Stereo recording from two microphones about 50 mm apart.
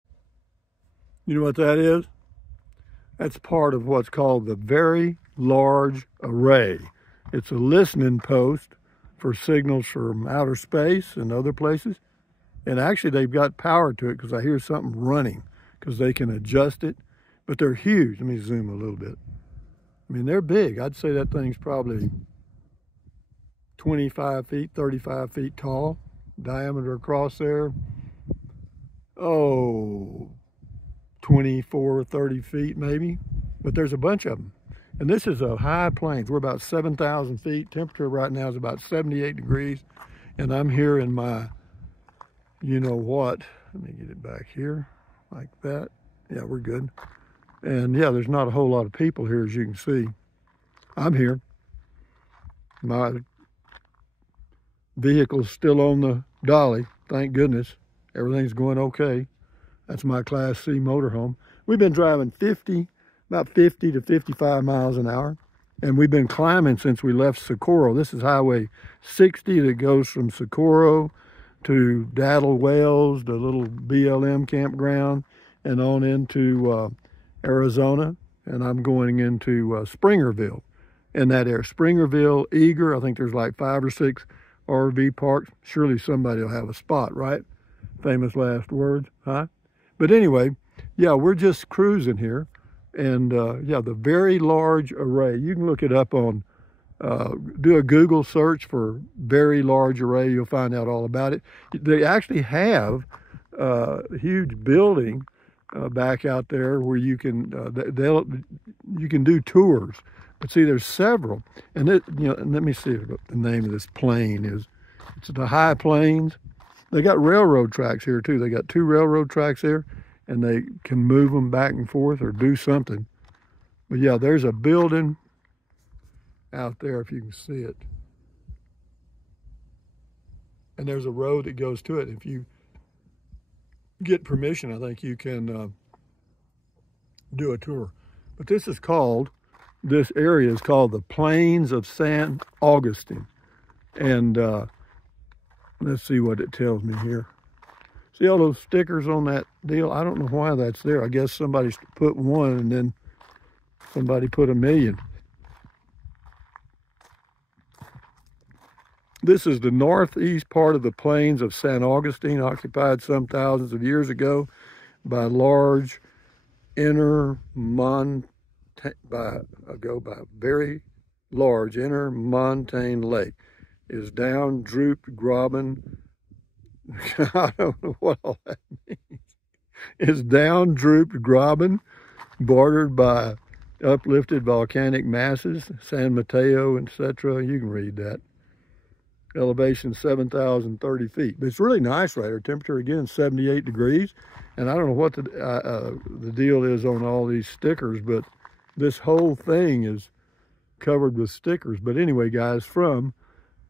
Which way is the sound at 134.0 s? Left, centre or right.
Centre.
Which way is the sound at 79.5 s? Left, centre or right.
Left.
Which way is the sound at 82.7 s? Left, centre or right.
Left.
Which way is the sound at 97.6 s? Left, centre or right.
Centre.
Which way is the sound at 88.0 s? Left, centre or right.
Right.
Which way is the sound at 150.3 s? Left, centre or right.
Left.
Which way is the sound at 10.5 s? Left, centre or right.
Left.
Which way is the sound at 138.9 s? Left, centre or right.
Centre.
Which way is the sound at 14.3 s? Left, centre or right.
Left.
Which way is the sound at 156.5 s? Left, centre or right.
Left.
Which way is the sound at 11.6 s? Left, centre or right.
Left.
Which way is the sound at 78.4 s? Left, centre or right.
Left.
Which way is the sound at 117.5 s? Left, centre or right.
Left.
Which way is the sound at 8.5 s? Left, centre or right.
Left.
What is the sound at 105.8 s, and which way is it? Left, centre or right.
Speech, centre.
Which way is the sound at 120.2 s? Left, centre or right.
Right.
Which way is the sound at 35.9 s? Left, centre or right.
Left.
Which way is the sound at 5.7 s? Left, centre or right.
Centre.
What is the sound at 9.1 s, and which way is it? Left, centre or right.
Speech, left.